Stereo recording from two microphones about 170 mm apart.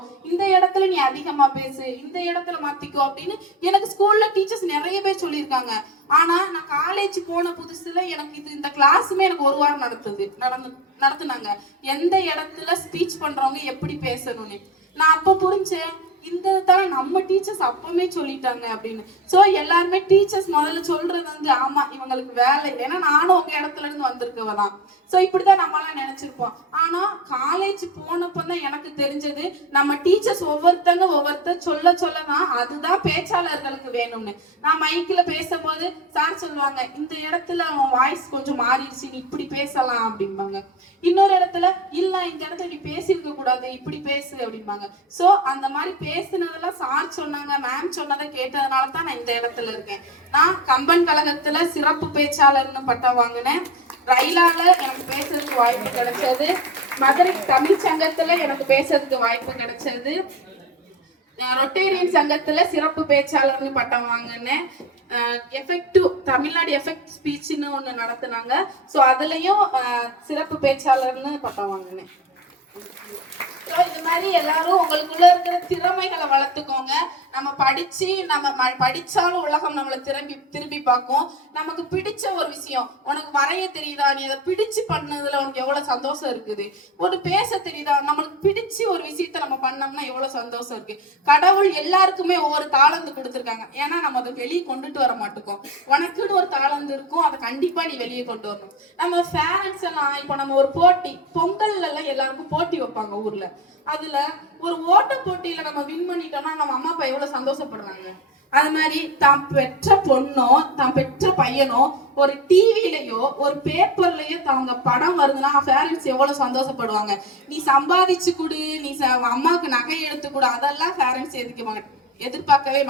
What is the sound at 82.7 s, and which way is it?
A woman's voice, 45° left (ahead or behind).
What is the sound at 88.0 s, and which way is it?
A woman's voice, 55° left (ahead or behind).